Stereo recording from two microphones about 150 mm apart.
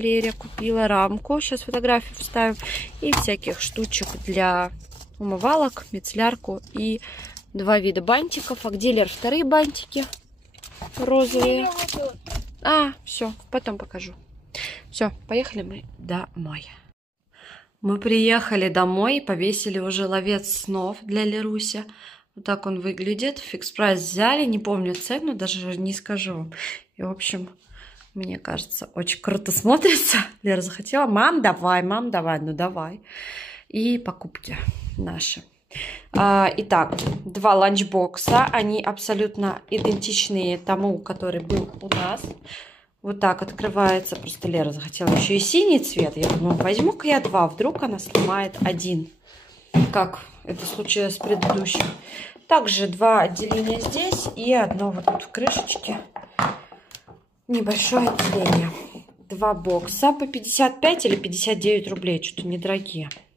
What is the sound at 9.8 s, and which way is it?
Speech, 35° left (ahead or behind).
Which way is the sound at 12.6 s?
15° left (ahead or behind).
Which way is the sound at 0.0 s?
10° left (ahead or behind).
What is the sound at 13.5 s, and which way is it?
A woman's voice, 5° left (ahead or behind).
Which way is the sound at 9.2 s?
25° left (ahead or behind).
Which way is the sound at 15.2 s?
10° right (ahead or behind).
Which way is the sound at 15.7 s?
5° left (ahead or behind).